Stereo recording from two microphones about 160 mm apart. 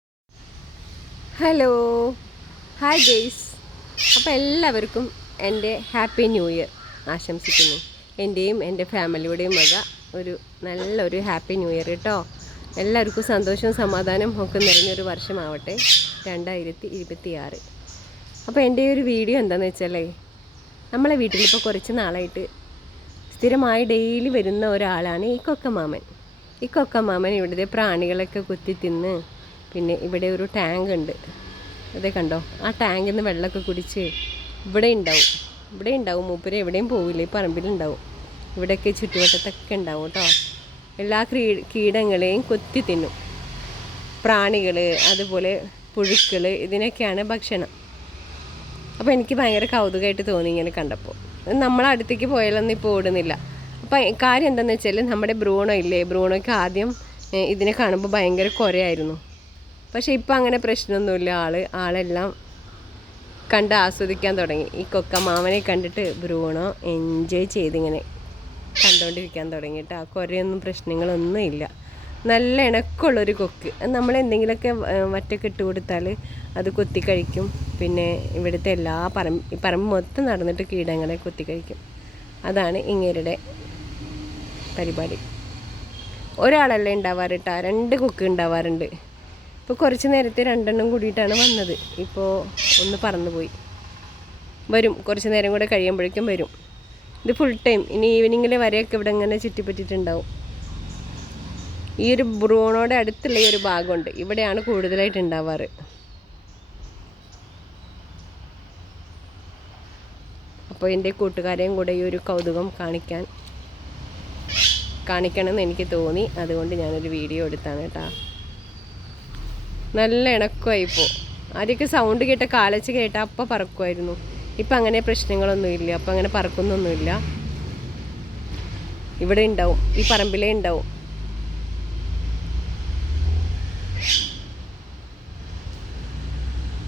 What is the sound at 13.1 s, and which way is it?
Speech, 30° left (ahead or behind).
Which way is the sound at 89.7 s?
15° left (ahead or behind).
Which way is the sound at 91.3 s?
10° left (ahead or behind).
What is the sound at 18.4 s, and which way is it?
Speech, 20° left (ahead or behind).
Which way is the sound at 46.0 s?
5° left (ahead or behind).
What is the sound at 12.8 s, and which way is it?
Speech, 10° left (ahead or behind).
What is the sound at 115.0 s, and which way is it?
Speech, 5° left (ahead or behind).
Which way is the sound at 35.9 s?
30° left (ahead or behind).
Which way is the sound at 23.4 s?
15° left (ahead or behind).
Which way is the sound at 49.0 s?
10° left (ahead or behind).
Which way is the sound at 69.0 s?
10° left (ahead or behind).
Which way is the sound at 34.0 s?
10° left (ahead or behind).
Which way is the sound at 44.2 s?
10° left (ahead or behind).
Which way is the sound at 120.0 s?
5° left (ahead or behind).